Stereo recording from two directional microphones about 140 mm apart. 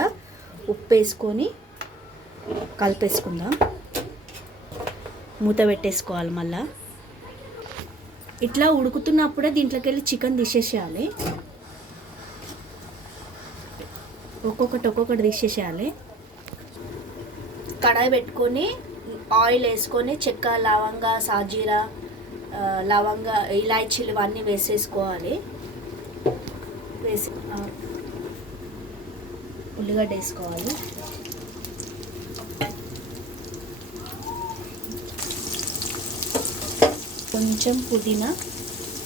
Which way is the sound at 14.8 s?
85° right.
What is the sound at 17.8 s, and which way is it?
A woman's voice, 40° right (ahead or behind).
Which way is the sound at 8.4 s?
90° right.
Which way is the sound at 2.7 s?
25° right (ahead or behind).